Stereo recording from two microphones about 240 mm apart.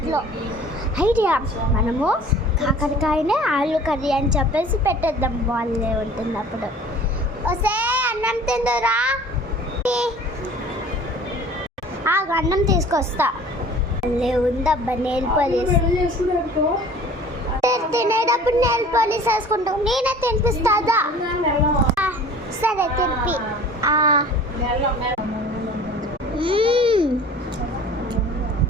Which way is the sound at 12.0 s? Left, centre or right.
Centre.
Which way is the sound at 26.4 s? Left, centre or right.
Right.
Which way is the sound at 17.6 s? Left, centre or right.
Centre.